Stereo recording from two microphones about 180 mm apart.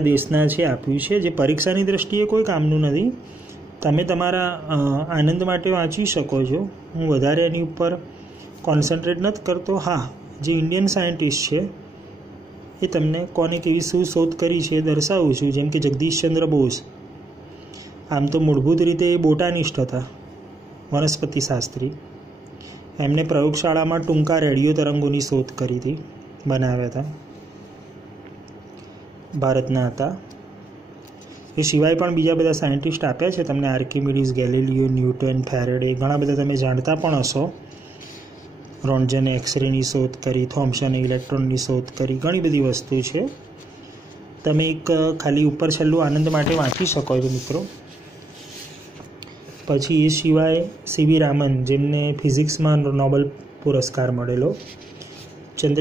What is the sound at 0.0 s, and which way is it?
A man's voice, 10° right (ahead or behind).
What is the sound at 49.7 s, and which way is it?
Speech, 20° right (ahead or behind).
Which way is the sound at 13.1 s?
15° right (ahead or behind).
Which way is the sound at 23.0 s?
20° right (ahead or behind).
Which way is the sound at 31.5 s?
15° right (ahead or behind).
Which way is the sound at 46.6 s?
15° left (ahead or behind).